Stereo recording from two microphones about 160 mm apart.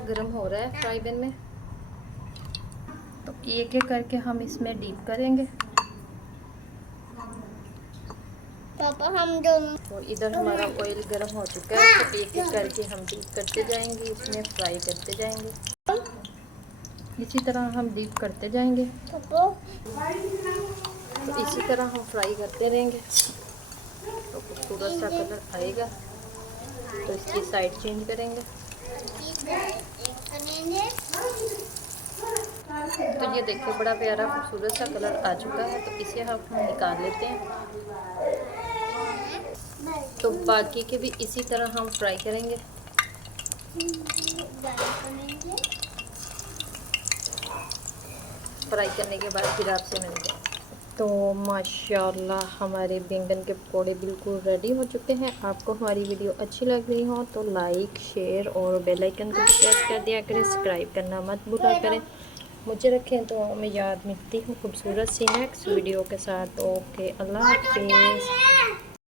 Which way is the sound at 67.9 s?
40° right (ahead or behind).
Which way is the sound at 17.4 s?
20° right (ahead or behind).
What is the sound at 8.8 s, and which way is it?
A child's voice, 45° right (ahead or behind).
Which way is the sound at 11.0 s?
Centre (ahead or behind).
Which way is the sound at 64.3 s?
10° right (ahead or behind).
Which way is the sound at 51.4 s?
15° right (ahead or behind).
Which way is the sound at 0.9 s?
25° right (ahead or behind).